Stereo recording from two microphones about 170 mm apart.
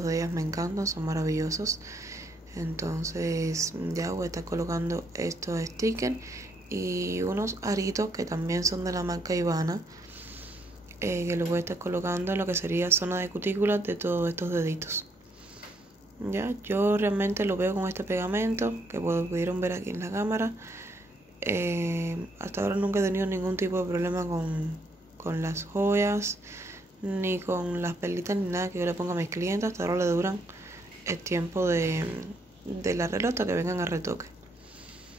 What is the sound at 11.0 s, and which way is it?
Speech, 15° right (ahead or behind).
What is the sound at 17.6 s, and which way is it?
Speech, 15° right (ahead or behind).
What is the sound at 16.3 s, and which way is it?
Speech, 15° right (ahead or behind).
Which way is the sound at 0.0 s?
20° right (ahead or behind).